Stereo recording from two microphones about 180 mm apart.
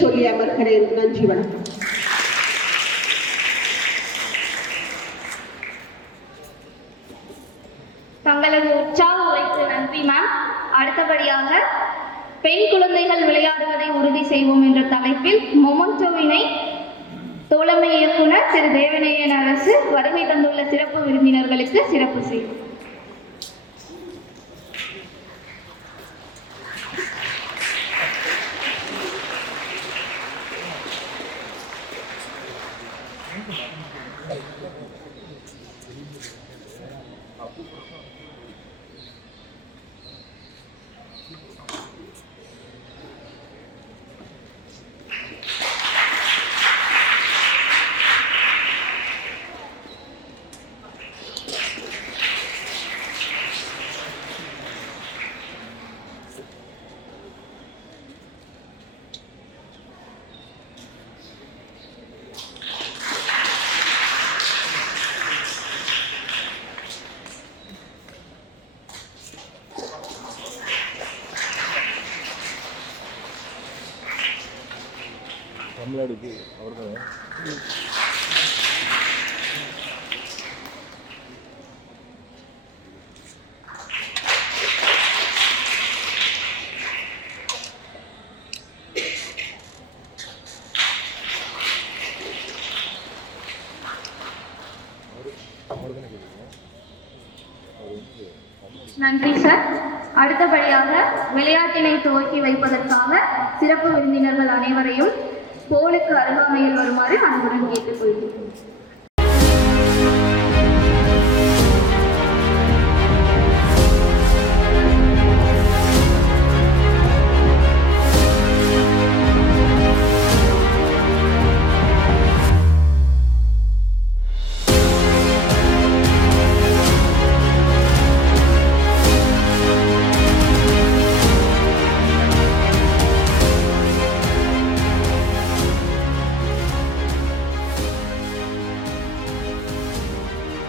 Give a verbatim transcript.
சொல்லி அமர்கிறேன். நன்றி, வணக்கம். தங்களது உற்சாக உரைக்கு நன்றி மேம். அடுத்தபடியாக பெண் குழந்தைகள் விளையாடுவதை உறுதி செய்வோம் என்ற தலைப்பில் மொமெண்டோவினை தோழமை இயக்குனர் திரு தேவநேயன் அரசு வருகை தந்துள்ள சிறப்பு விருந்தினர்களுக்கு சிறப்பு செய்வோம். தமிழ்நாடுக்கு அவர்கள் நன்றி சார். அடுத்தபடியாக விளையாட்டினை துவக்கி வைப்பதற்காக சிறப்பு விருந்தினர்கள் அனைவரையும் போலுக்கு அருகாமையில் வருமாறு அன்புடன் கேட்டுக்கொள்கிறேன்.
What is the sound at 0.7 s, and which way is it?
A woman's voice, 55° left (ahead or behind).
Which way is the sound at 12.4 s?
55° left (ahead or behind).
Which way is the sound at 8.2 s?
50° left (ahead or behind).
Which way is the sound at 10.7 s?
55° left (ahead or behind).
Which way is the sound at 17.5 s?
55° left (ahead or behind).